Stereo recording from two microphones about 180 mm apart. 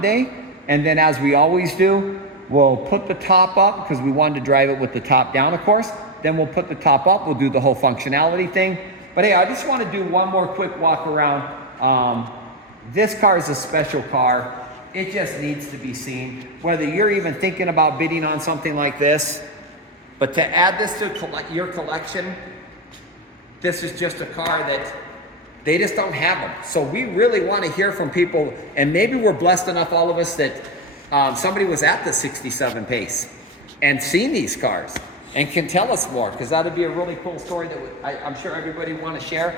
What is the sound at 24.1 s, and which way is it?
Speech, 35° left (ahead or behind).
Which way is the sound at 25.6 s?
55° left (ahead or behind).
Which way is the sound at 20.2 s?
25° right (ahead or behind).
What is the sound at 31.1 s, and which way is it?
A man's voice, 60° left (ahead or behind).